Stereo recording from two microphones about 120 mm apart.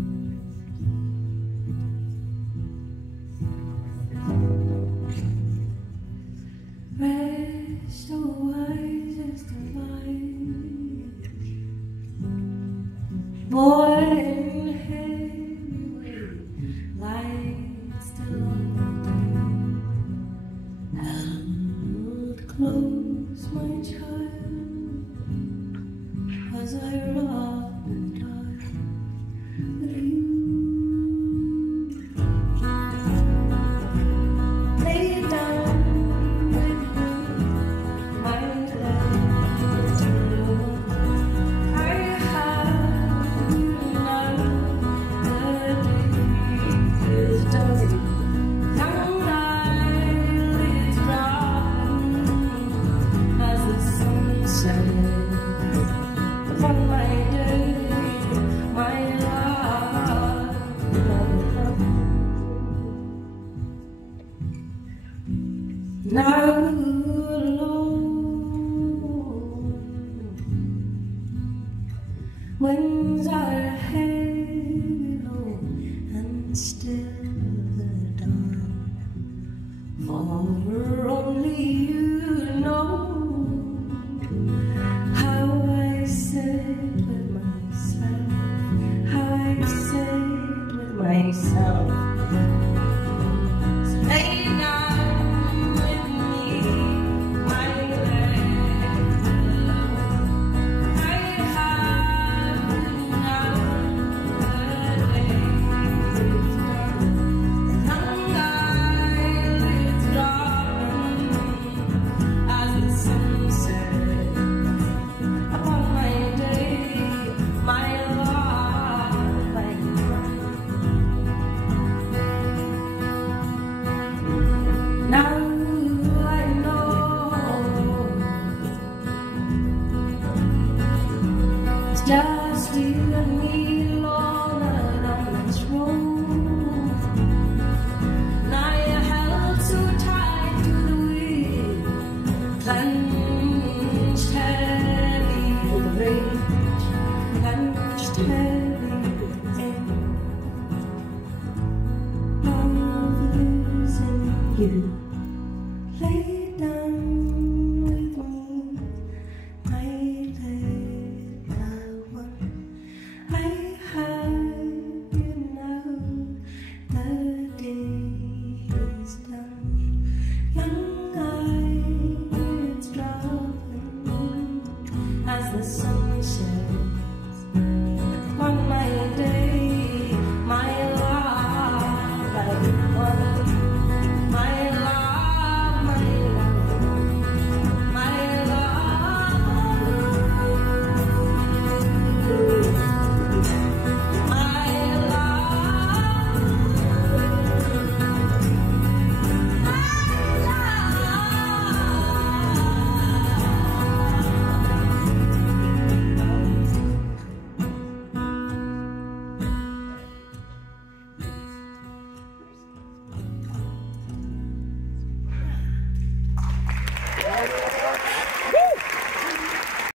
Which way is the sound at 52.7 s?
25° left (ahead or behind).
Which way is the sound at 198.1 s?
25° left (ahead or behind).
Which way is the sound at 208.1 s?
25° left (ahead or behind).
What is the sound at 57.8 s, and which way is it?
Music, 30° left (ahead or behind).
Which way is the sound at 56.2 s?
30° left (ahead or behind).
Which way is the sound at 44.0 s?
30° left (ahead or behind).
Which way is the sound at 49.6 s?
25° left (ahead or behind).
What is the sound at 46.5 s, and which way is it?
Music, 30° left (ahead or behind).